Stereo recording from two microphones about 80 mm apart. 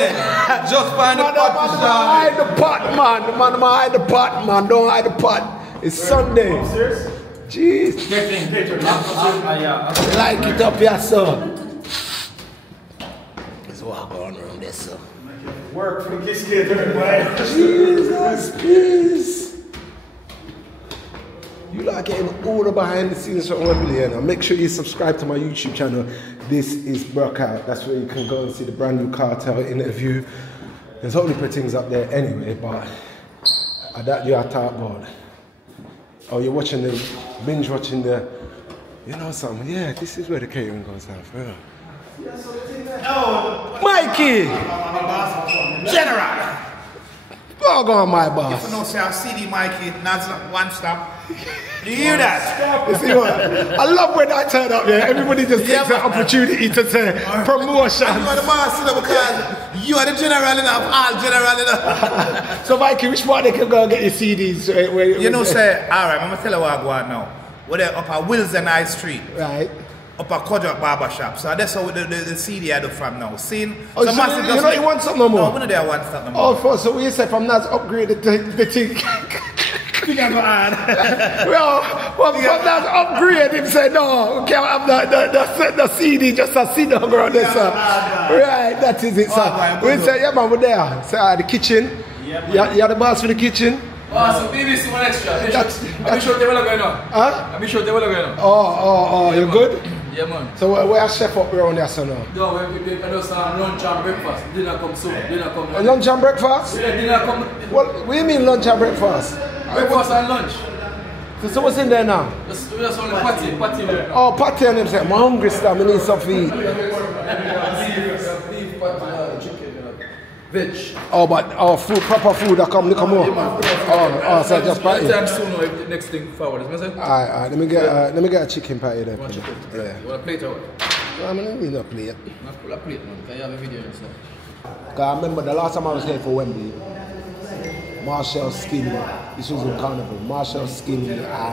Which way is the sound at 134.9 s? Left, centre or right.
Centre.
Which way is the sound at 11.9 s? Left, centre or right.
Centre.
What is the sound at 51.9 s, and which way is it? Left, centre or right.
A man's voice, centre.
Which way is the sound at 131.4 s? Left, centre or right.
Left.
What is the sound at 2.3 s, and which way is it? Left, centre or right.
Speech, centre.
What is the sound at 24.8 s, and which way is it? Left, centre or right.
Speech, left.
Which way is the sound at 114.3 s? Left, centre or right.
Centre.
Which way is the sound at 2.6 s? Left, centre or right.
Centre.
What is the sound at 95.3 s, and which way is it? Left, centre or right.
A man's voice, centre.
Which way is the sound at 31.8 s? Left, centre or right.
Centre.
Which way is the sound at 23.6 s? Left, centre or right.
Centre.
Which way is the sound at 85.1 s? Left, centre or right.
Centre.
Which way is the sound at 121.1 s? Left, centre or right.
Centre.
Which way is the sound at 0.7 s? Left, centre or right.
Centre.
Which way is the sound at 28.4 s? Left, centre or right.
Left.